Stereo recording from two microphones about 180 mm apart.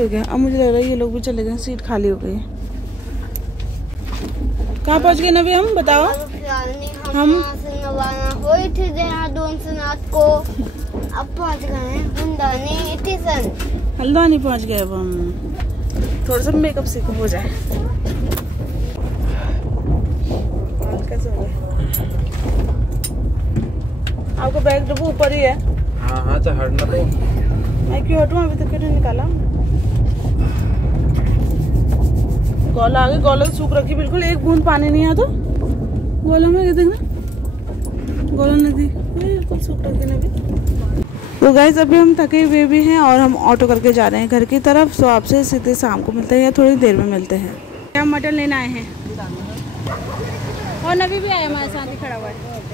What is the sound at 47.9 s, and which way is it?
Speech, 15° right (ahead or behind).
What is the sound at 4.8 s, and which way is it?
Speech, 35° right (ahead or behind).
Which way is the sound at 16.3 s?
10° right (ahead or behind).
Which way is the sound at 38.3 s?
55° right (ahead or behind).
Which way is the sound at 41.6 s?
55° left (ahead or behind).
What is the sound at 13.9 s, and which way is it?
Speech, 40° right (ahead or behind).